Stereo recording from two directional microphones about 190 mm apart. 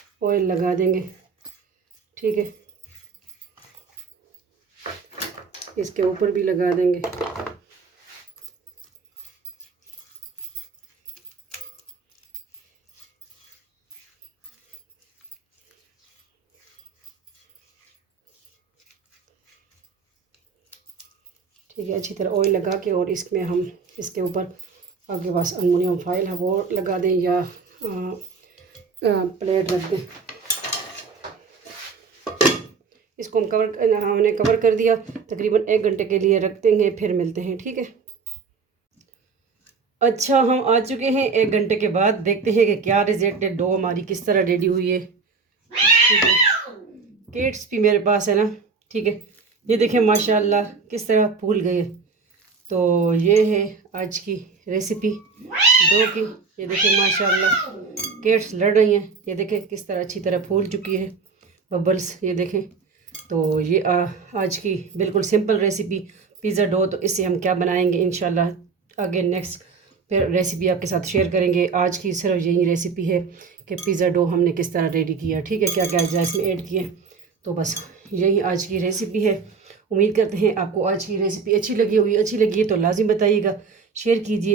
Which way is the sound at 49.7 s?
35° right (ahead or behind).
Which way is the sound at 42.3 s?
40° right (ahead or behind).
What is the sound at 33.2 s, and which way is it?
Speech, 45° right (ahead or behind).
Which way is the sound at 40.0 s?
35° right (ahead or behind).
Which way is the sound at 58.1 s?
40° right (ahead or behind).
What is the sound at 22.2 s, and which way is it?
Speech, 45° right (ahead or behind).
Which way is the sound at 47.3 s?
40° right (ahead or behind).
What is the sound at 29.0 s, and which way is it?
Speech, 65° right (ahead or behind).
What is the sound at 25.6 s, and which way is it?
Speech, 45° right (ahead or behind).